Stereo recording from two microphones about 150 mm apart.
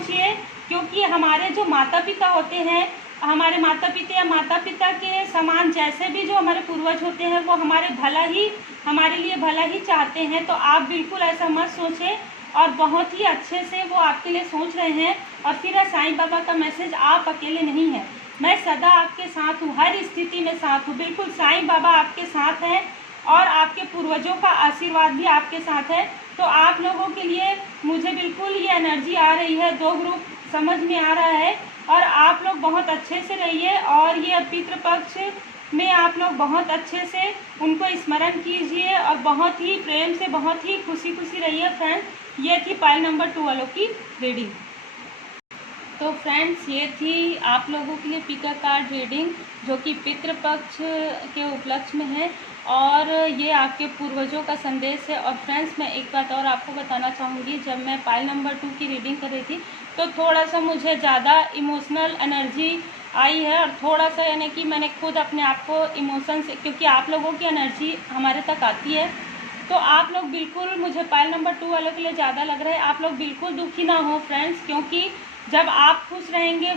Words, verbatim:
क्योंकि हमारे जो माता पिता होते हैं, हमारे माता पिता या माता पिता के समान जैसे भी जो हमारे पूर्वज होते हैं वो हमारे भला ही हमारे लिए भला ही चाहते हैं। तो आप बिल्कुल ऐसा मत सोचें और बहुत ही अच्छे से वो आपके लिए सोच रहे हैं। और फिर साईं बाबा का मैसेज, आप अकेले नहीं हैं, मैं सदा आपके साथ हूँ, हर स्थिति में साथ हूँ। बिल्कुल साईं बाबा आपके साथ हैं और आपके पूर्वजों का आशीर्वाद भी आपके साथ है। तो आप लोगों के लिए मुझे बिल्कुल ये एनर्जी आ रही है, दो ग्रुप समझ में आ रहा है। और आप लोग बहुत अच्छे से रहिए और ये पितृपक्ष में आप लोग बहुत अच्छे से उनको स्मरण कीजिए और बहुत ही प्रेम से, बहुत ही खुशी खुशी रहिए। फ्रेंड्स, ये थी पाइल नंबर टू वालों की रीडिंग। तो फ्रेंड्स, ये थी आप लोगों के लिए पिका कार्ड रीडिंग जो कि पितृपक्ष के उपलक्ष्य में है और ये आपके पूर्वजों का संदेश है। और फ्रेंड्स, मैं एक बात और आपको बताना चाहूँगी, जब मैं पाइल नंबर टू की रीडिंग कर रही थी तो थोड़ा सा मुझे ज़्यादा इमोशनल एनर्जी आई है और थोड़ा सा यानी कि मैंने खुद अपने आप को इमोशन से, क्योंकि आप लोगों की एनर्जी हमारे तक आती है तो आप लोग बिल्कुल, मुझे पाइल नंबर टू वालों के लिए ज़्यादा लग रहा है, आप लोग बिल्कुल दुखी ना हो फ्रेंड्स, क्योंकि जब आप खुश रहेंगे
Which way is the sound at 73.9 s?
40° right (ahead or behind).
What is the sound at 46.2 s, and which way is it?
A woman's voice, 45° right (ahead or behind).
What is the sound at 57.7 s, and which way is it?
A woman's voice, 35° right (ahead or behind).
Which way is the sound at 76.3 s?
40° right (ahead or behind).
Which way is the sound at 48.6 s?
35° right (ahead or behind).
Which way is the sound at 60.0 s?
35° right (ahead or behind).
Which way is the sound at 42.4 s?
50° right (ahead or behind).